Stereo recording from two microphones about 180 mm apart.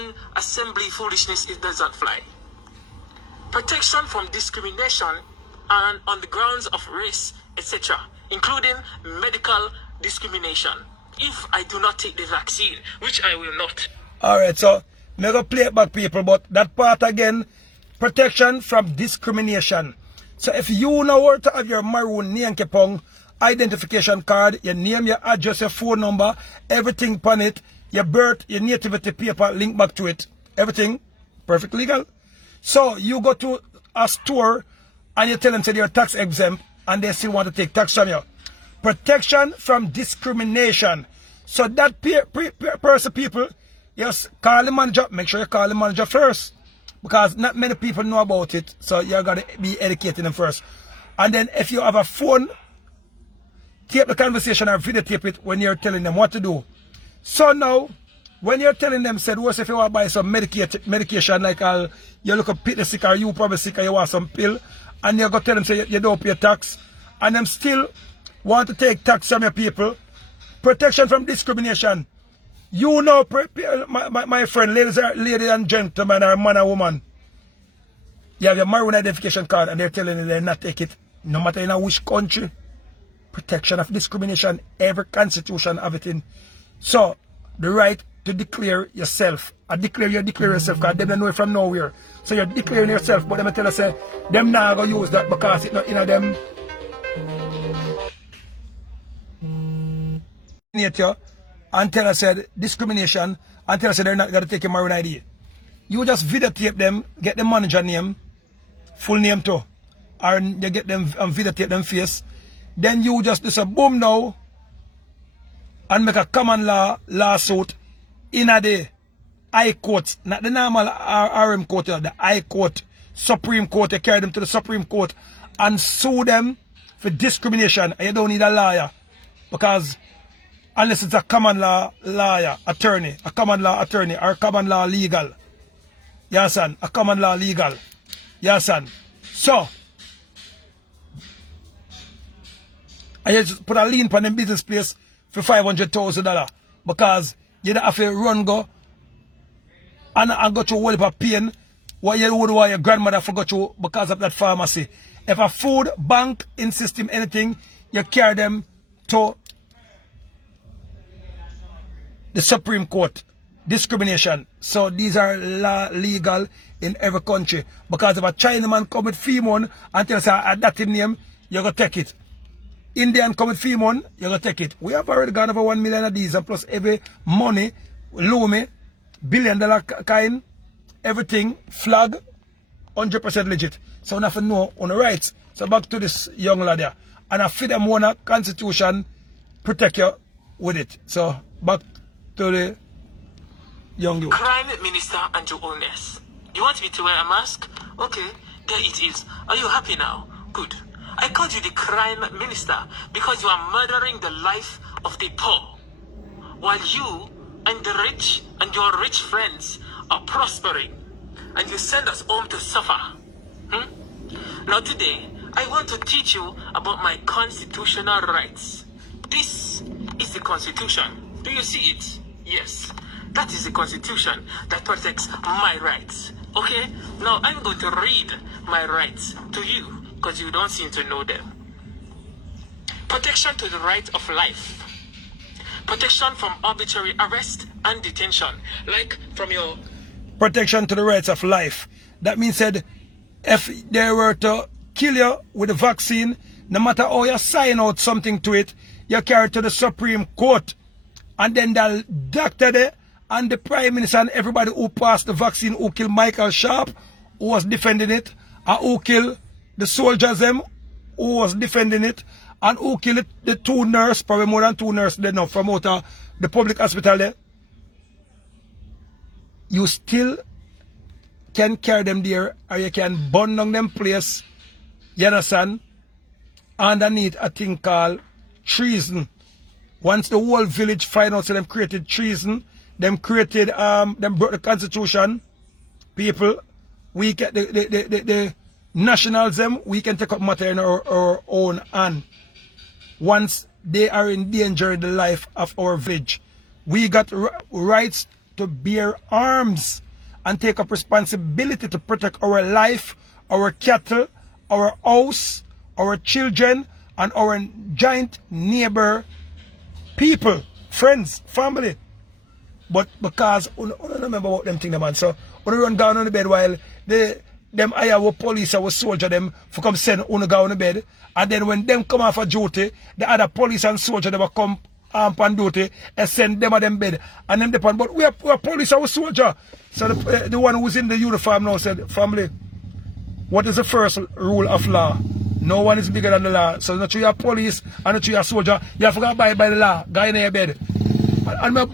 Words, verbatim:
assembly foolishness, it doesn't fly. Protection from discrimination and on the grounds of race, et cetera, including medical discrimination, if I do not take the vaccine, which I will not. Alright, so I'm going to play it back, people, but that part again, protection from discrimination. So if you now were to have your Maroon Nyankepong identification card, your name, your address, your phone number, everything upon it, your birth, your nativity paper, link back to it, everything perfect legal. So you go to a store and you tell them that you're tax exempt and they still want to take tax from you. Protection from discrimination. So that pe pe pe person, people, yes, call the manager. Make sure you call the manager first, because not many people know about it. So you're going to be educating them first. And then if you have a phone, tape the conversation or videotape it when you're telling them what to do. So now, when you're telling them, said, what if you want to buy some medication, medication like uh, you look up Peter sick or you probably sick or you want some pill, and you're going to tell them, say, you, you don't pay tax, and them still want to take tax from your people. Protection from discrimination. You know, my, my, my friend, ladies, ladies and gentlemen, or man or woman, you have your Maroon identification card and they're telling you they're not take it, no matter in which country. Protection of discrimination, every constitution have it in. So, the right to declare yourself. I declare you declare yourself because they don't know it from nowhere. So you're declaring yourself, but them tell us, say, them not going to use that because it's not in you know, them. And tell us said discrimination and tell us they're not going to take your Maroon I D. You just videotape them, get the manager name, full name too, or you get them and videotape them face. Then you just do some boom now and make a common law lawsuit in a the High Court, not the normal R M Court, the High Court, Supreme Court. You carry them to the Supreme Court and sue them for discrimination. And you don't need a lawyer because unless it's a common law lawyer, attorney, a common law attorney, or common law legal. Yes, son. A common law legal. Yes, son. So, I just put a lien on them business place for five hundred thousand dollars because you don't have to run go and, and go through a whole heap of pain what you would want your grandmother forgot you because of that pharmacy. If a food bank insists in anything, you carry them to the Supreme Court. Discrimination. So these are law legal in every country. Because if a Chinaman come with Femon and tell us a that name, you're going to take it. Indian come with Femon, you're going to take it. We have already gone over one million of these and plus every money, Lumi, billion dollar kind. everything, flag, one hundred percent legit. So we have to know on the rights. So back to this young lad there. And I feel them want a constitution protect you with it. So back to the young youth. Crime Minister Andrew Holness. You want me to wear a mask? Okay, there it is. Are you happy now? Good. I called you the crime minister because you are murdering the life of the poor. While you and the rich and your rich friends are prospering. And you send us home to suffer. Hmm? Now today, I want to teach you about my constitutional rights. This is the Constitution. Do you see it? Yes. That is the Constitution that protects my rights. Okay? Now I'm going to read my rights to you because you don't seem to know them. Protection to the right of life. Protection from arbitrary arrest and detention. Like from your... Protection to the rights of life. That means said, if they were to kill you with the vaccine, no matter how you sign out something to it, you carry it to the Supreme Court. And then the doctor there and the Prime Minister and everybody who passed the vaccine, who killed Michael Sharp, who was defending it, and who killed the soldiers them, who was defending it, and who killed the two nurses, probably more than two nurses there now, from out of the public hospital there. You still can carry them there, or you can burn down them place, you understand, underneath a thing called treason. Once the whole village find out so them created treason, them created, um, them brought the Constitution, people, we get the, the, the, the, the nationals them, we can take up matter in our, our own hand. Once they are endangering the life of our village, we got rights to bear arms and take up responsibility to protect our life, our cattle, our house, our children, and our giant neighbor people, friends, family. But because I don't remember about them thing, man. So when we run down on the bed while the them Iowa police or soldier them for come send on go on the bed, and then when them come off of duty, the other police and soldier they will come arm on duty and send them at them bed and them depend. But we are, we are police or soldier. So the, uh, the one who's in the uniform now said, family, what is the first rule of law? No one is bigger than the law. So not you are police and not you are soldier. You have to go abide by the law. Guy in your bed. And, and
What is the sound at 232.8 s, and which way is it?
Speech, 20° left (ahead or behind).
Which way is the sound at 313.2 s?
10° left (ahead or behind).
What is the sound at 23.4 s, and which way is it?
Speech, 15° left (ahead or behind).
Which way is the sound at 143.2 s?
10° left (ahead or behind).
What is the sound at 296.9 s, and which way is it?
Speech, 5° left (ahead or behind).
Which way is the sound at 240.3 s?
5° left (ahead or behind).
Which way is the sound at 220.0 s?
20° left (ahead or behind).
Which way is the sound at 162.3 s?
10° left (ahead or behind).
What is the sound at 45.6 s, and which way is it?
Speech, 5° left (ahead or behind).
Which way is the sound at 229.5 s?
20° left (ahead or behind).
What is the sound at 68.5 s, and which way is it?
Speech, 10° left (ahead or behind).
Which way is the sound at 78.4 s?
10° left (ahead or behind).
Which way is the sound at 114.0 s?
10° left (ahead or behind).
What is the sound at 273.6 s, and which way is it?
A man's voice, 10° left (ahead or behind).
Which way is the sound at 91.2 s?
10° left (ahead or behind).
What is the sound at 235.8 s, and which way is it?
Speech, 20° left (ahead or behind).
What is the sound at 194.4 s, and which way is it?
Speech, 20° left (ahead or behind).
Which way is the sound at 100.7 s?
15° left (ahead or behind).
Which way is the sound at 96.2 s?
70° right (ahead or behind).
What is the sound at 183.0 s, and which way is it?
A man's voice, 10° left (ahead or behind).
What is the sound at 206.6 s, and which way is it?
A man's voice, 25° left (ahead or behind).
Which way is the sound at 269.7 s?
10° left (ahead or behind).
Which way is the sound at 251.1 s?
5° left (ahead or behind).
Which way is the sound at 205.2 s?
25° left (ahead or behind).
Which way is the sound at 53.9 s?
10° left (ahead or behind).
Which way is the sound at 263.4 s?
10° left (ahead or behind).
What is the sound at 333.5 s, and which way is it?
Speech, 10° left (ahead or behind).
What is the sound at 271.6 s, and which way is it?
A man's voice, 5° left (ahead or behind).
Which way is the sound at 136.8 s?
10° left (ahead or behind).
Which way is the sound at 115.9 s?
10° left (ahead or behind).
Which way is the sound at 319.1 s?
5° left (ahead or behind).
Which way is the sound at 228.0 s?
20° left (ahead or behind).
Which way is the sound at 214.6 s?
20° left (ahead or behind).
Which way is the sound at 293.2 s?
10° left (ahead or behind).